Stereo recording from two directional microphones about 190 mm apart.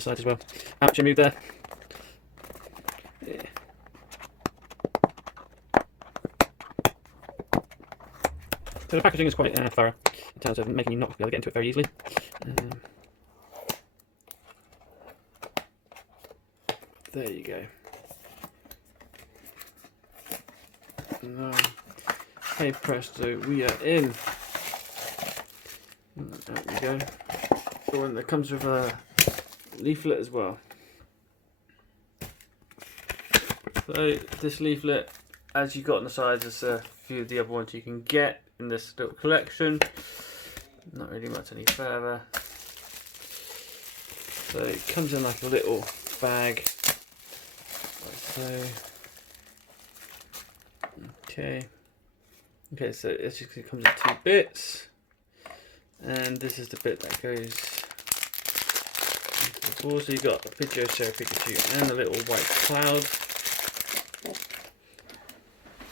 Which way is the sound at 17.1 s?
50° left (ahead or behind).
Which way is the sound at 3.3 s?
40° left (ahead or behind).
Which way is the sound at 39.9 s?
20° left (ahead or behind).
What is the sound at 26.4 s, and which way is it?
Speech, 45° left (ahead or behind).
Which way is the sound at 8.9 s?
45° left (ahead or behind).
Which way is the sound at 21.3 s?
50° left (ahead or behind).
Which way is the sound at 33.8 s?
35° left (ahead or behind).